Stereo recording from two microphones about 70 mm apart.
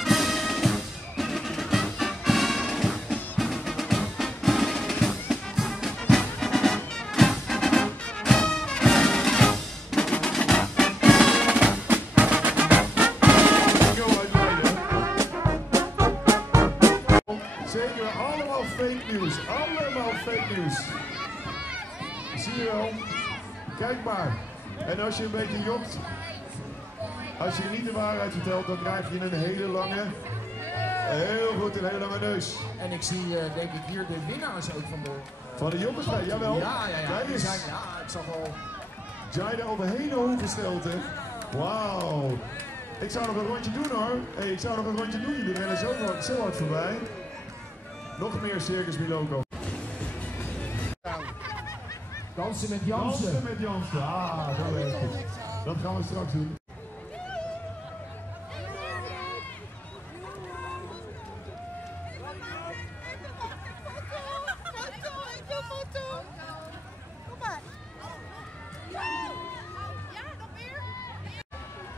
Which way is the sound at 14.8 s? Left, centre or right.
Right.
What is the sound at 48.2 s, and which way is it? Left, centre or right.
A man's voice, left.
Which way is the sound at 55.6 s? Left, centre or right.
Left.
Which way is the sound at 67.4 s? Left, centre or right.
Centre.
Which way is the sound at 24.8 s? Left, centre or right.
Left.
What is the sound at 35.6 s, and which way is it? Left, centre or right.
A man's voice, left.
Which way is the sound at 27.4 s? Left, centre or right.
Left.